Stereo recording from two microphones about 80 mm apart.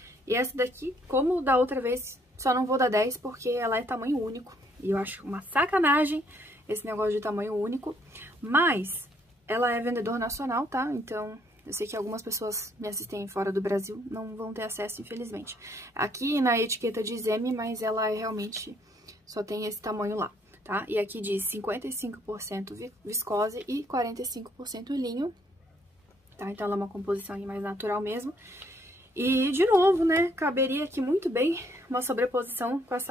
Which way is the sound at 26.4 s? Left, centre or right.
Right.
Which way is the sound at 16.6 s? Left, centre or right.
Right.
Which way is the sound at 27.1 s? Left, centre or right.
Centre.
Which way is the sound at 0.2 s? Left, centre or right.
Right.